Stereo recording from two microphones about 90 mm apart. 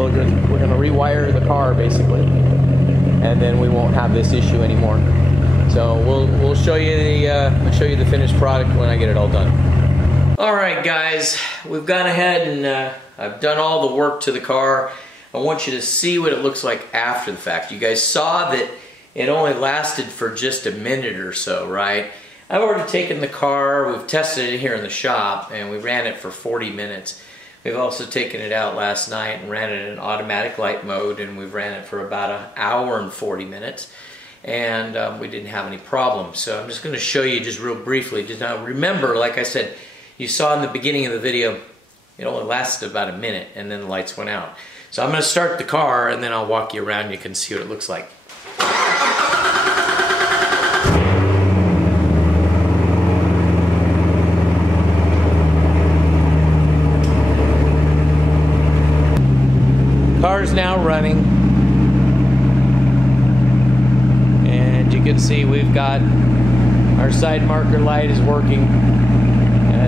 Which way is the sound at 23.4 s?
15° left (ahead or behind).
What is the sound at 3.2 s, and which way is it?
Speech, 25° right (ahead or behind).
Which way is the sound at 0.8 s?
10° right (ahead or behind).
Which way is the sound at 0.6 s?
Centre (ahead or behind).